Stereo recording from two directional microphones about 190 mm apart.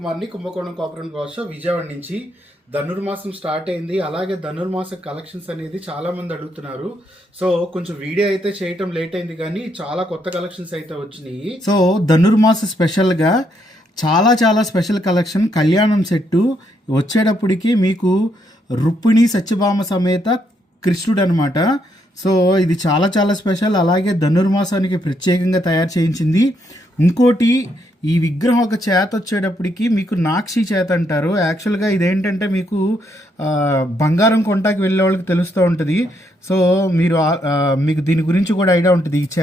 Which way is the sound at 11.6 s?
20° left (ahead or behind).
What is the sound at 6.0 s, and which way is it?
Speech, 5° right (ahead or behind).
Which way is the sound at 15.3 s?
20° left (ahead or behind).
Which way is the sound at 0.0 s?
Centre (ahead or behind).